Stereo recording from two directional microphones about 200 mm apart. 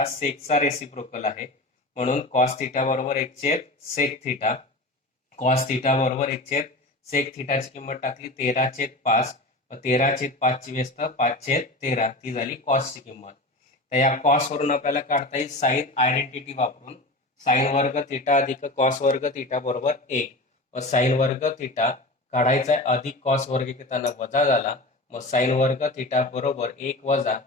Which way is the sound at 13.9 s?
35° left (ahead or behind).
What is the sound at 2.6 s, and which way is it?
Speech, 40° left (ahead or behind).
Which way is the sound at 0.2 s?
40° left (ahead or behind).